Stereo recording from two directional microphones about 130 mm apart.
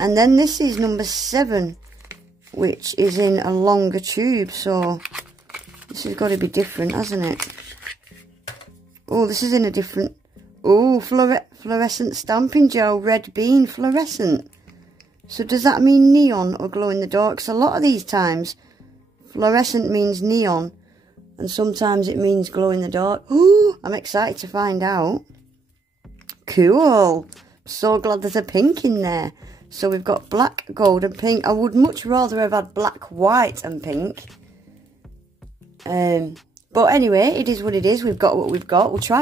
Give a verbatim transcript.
And then this is number seven, which is in a longer tube, so this has got to be different, hasn't it? Oh, this is in a different... Oh, fluore fluorescent stamping gel, red bean, fluorescent. So does that mean neon or glow in the dark? Because a lot of these times, fluorescent means neon, and sometimes it means glow in the dark. Oh, I'm excited to find out. Cool. So glad there's a pink in there. So we've got black, gold and pink. I would much rather have had black, white and pink. Um, but anyway, it is what it is. We've got what we've got. We'll try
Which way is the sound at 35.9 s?
25° right (ahead or behind).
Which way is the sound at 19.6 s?
30° right (ahead or behind).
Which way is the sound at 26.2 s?
30° right (ahead or behind).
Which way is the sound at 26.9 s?
25° right (ahead or behind).